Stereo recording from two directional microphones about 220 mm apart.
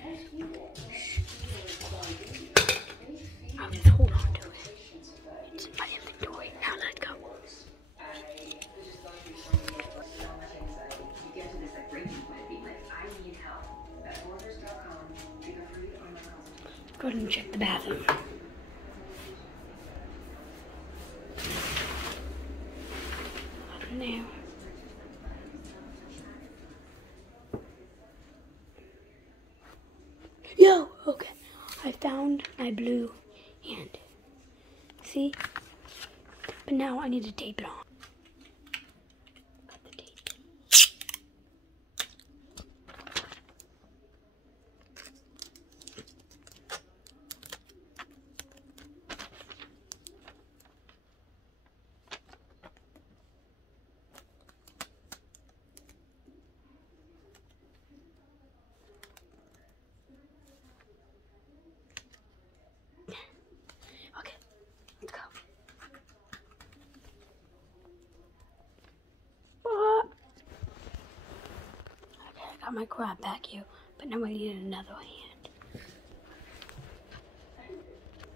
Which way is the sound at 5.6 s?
15° right (ahead or behind).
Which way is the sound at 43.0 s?
5° right (ahead or behind).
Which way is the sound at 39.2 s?
10° right (ahead or behind).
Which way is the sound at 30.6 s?
20° right (ahead or behind).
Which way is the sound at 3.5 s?
Centre (ahead or behind).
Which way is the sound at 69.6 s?
5° right (ahead or behind).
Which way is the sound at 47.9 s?
5° left (ahead or behind).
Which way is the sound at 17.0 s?
5° right (ahead or behind).